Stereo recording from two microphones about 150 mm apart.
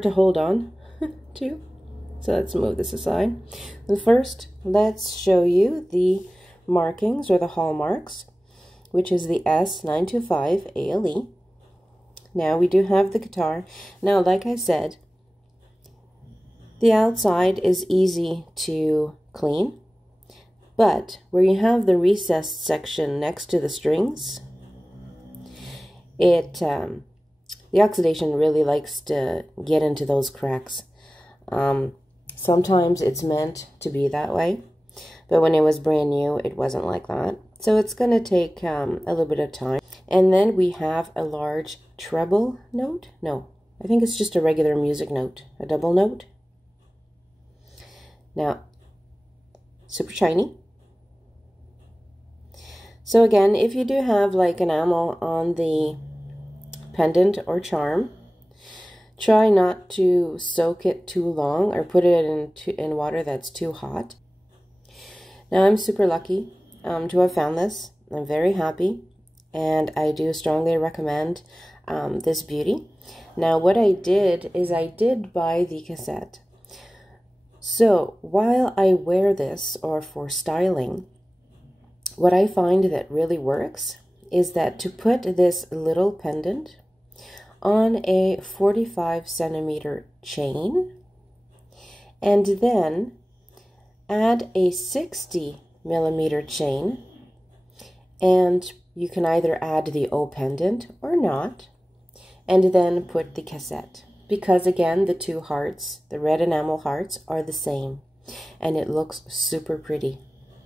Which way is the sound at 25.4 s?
Centre (ahead or behind).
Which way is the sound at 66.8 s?
5° left (ahead or behind).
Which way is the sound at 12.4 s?
5° left (ahead or behind).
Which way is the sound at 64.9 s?
Centre (ahead or behind).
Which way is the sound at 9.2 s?
5° left (ahead or behind).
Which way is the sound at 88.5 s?
Centre (ahead or behind).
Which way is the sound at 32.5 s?
25° left (ahead or behind).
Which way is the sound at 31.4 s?
5° left (ahead or behind).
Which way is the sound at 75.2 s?
5° left (ahead or behind).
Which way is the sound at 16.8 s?
Centre (ahead or behind).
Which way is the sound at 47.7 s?
Centre (ahead or behind).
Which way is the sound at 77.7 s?
Centre (ahead or behind).